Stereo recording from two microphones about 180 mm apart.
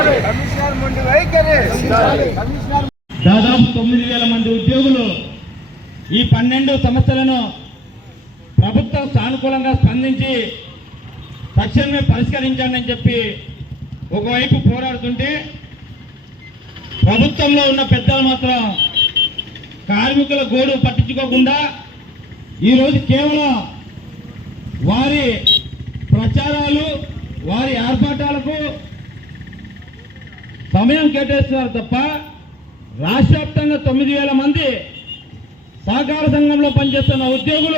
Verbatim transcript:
Commissioner మొండి వైఖరి. దాదాపు తొమ్మిది వేల మంది ఉద్యోగులు ఈ పన్నెండు సమస్యలను ప్రభుత్వం సానుకూలంగా స్పందించి తక్షణమే పరిష్కరించండి అని చెప్పి ఒకవైపు పోరాడుతుంటే, ప్రభుత్వంలో ఉన్న పెద్దలు మాత్రం కార్మికుల గోడు పట్టించుకోకుండా ఈరోజు కేవలం వారి ప్రచారాలు, వారి ఆర్భాటాలకు సమయం కేటాయిస్తున్నారు తప్ప రాష్ట్ర వ్యాప్తంగా తొమ్మిది వేల మంది సహకార సంఘంలో పనిచేస్తున్న ఉద్యోగులు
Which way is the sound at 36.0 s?
50° left (ahead or behind).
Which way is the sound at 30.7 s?
55° left (ahead or behind).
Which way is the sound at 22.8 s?
40° left (ahead or behind).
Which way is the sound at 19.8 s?
55° left (ahead or behind).